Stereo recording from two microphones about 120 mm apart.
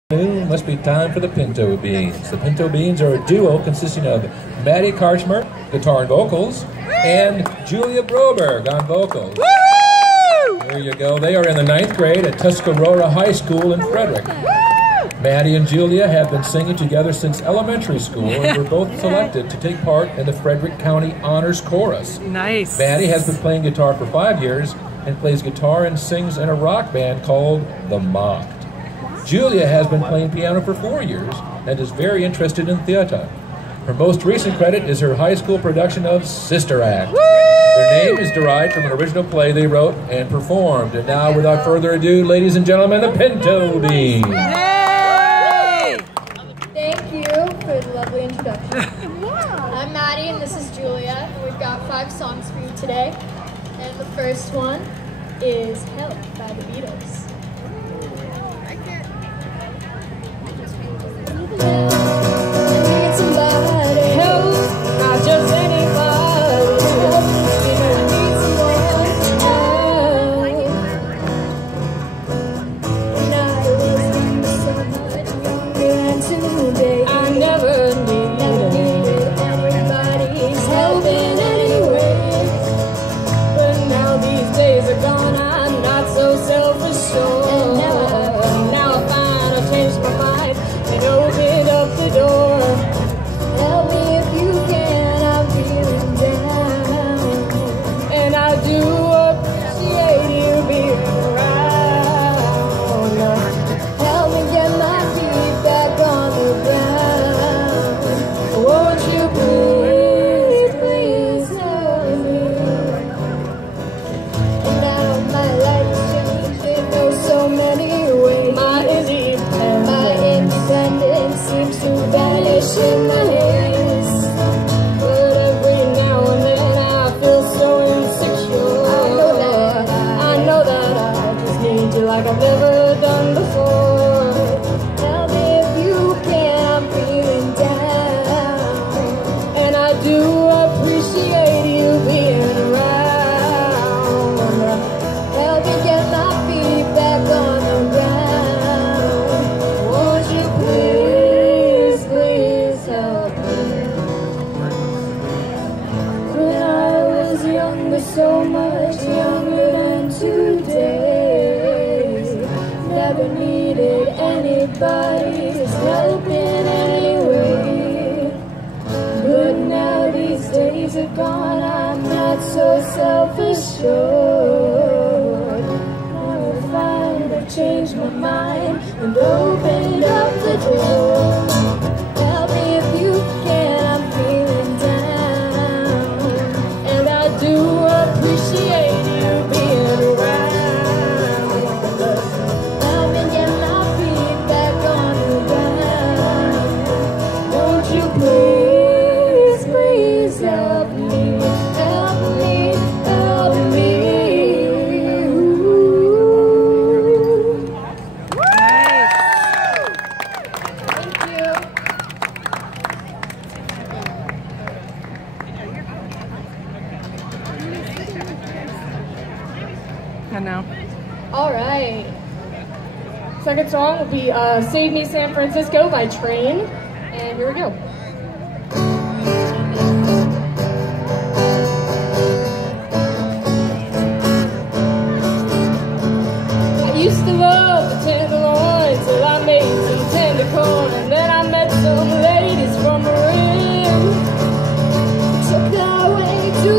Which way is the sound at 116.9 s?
30° right (ahead or behind).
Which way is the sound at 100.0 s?
30° right (ahead or behind).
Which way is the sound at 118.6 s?
40° left (ahead or behind).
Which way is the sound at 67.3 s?
30° right (ahead or behind).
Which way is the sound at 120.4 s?
30° right (ahead or behind).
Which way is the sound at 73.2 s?
30° right (ahead or behind).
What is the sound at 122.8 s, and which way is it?
Music, 30° right (ahead or behind).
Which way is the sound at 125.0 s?
30° right (ahead or behind).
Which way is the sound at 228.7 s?
30° right (ahead or behind).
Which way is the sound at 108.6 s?
30° right (ahead or behind).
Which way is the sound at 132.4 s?
30° right (ahead or behind).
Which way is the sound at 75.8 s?
25° right (ahead or behind).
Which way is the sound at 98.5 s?
30° right (ahead or behind).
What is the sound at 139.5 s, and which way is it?
Music, 30° right (ahead or behind).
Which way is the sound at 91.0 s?
30° right (ahead or behind).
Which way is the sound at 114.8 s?
30° right (ahead or behind).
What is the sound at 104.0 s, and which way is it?
Music, 30° right (ahead or behind).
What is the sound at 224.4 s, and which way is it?
A woman's voice, 50° left (ahead or behind).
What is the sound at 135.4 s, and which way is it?
Music, 30° right (ahead or behind).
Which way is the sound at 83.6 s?
30° right (ahead or behind).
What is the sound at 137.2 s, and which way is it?
Music, 30° right (ahead or behind).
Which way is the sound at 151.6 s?
45° left (ahead or behind).